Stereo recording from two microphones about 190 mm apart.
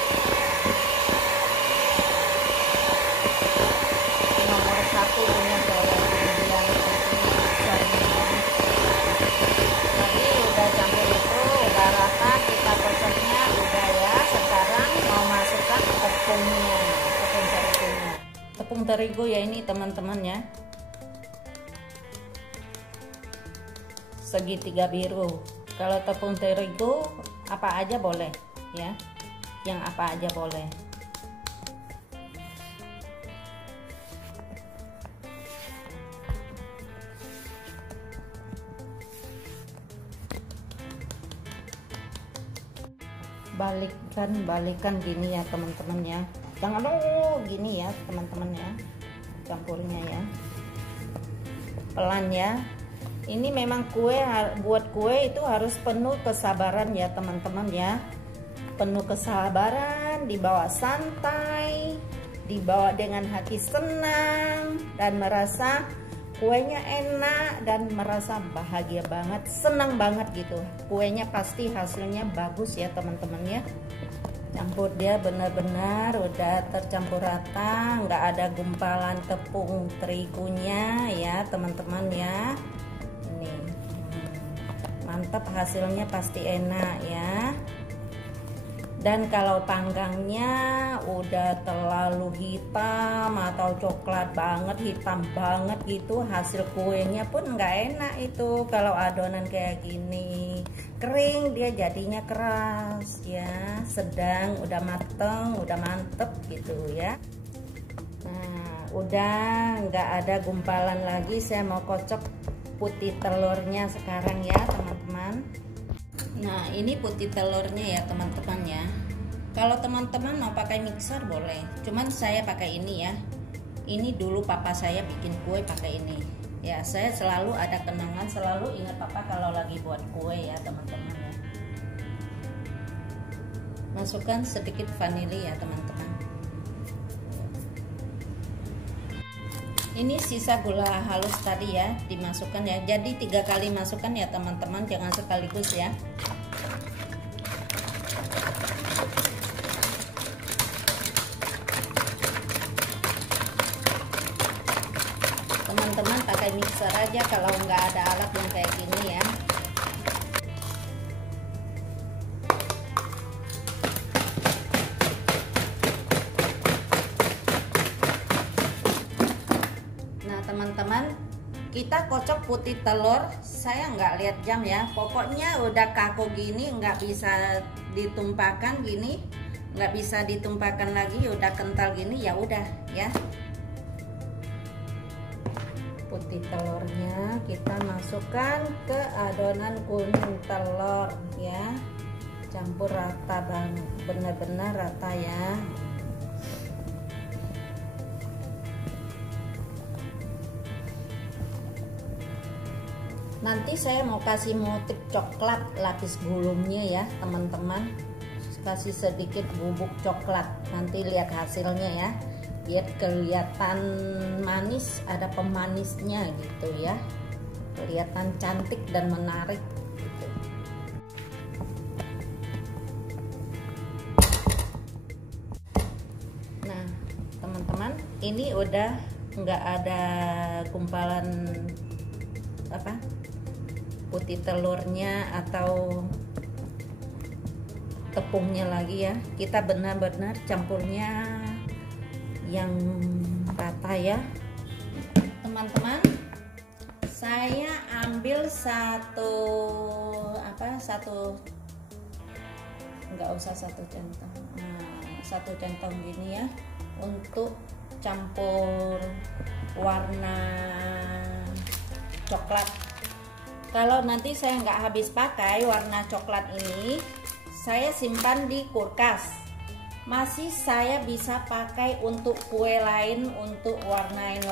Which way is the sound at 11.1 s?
15° right (ahead or behind).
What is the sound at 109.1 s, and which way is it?
A woman's voice, 10° left (ahead or behind).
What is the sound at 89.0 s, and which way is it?
Speech, 10° left (ahead or behind).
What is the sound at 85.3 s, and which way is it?
Speech, 10° left (ahead or behind).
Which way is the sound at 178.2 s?
60° right (ahead or behind).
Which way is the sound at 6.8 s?
20° right (ahead or behind).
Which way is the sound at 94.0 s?
5° left (ahead or behind).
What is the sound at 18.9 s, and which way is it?
A woman's voice, 10° left (ahead or behind).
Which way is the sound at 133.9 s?
40° right (ahead or behind).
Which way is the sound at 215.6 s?
20° left (ahead or behind).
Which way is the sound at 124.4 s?
55° right (ahead or behind).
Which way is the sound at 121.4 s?
55° right (ahead or behind).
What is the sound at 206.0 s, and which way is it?
Music, centre (ahead or behind).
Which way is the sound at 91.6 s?
Centre (ahead or behind).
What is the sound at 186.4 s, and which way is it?
Speech, centre (ahead or behind).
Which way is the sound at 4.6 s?
10° right (ahead or behind).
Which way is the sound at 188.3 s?
15° left (ahead or behind).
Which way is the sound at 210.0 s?
25° left (ahead or behind).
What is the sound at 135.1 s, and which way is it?
Speech, centre (ahead or behind).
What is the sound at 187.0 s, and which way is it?
Music, 20° left (ahead or behind).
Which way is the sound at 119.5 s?
55° right (ahead or behind).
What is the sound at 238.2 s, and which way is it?
A woman's voice, centre (ahead or behind).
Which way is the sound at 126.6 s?
50° right (ahead or behind).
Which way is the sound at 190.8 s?
25° left (ahead or behind).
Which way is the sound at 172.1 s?
50° right (ahead or behind).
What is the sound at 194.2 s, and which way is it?
A woman's voice, 15° left (ahead or behind).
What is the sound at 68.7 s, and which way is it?
Speech, 10° left (ahead or behind).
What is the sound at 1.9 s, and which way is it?
Vehicle, 30° right (ahead or behind).